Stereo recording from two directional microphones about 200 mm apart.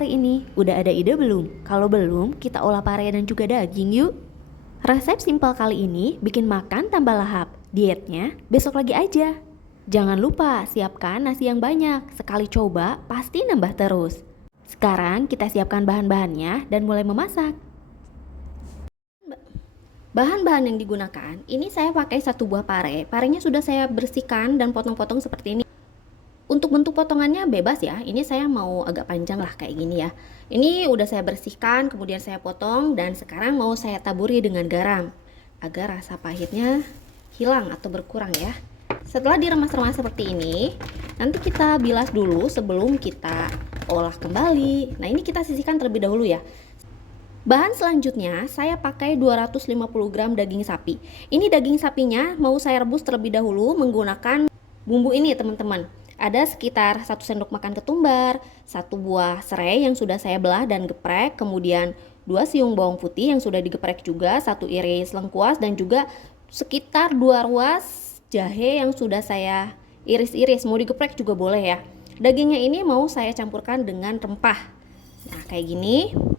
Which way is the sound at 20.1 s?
40° left (ahead or behind).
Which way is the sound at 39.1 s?
35° left (ahead or behind).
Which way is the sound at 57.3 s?
35° left (ahead or behind).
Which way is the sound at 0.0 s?
40° left (ahead or behind).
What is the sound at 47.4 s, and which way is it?
A woman's voice, 40° left (ahead or behind).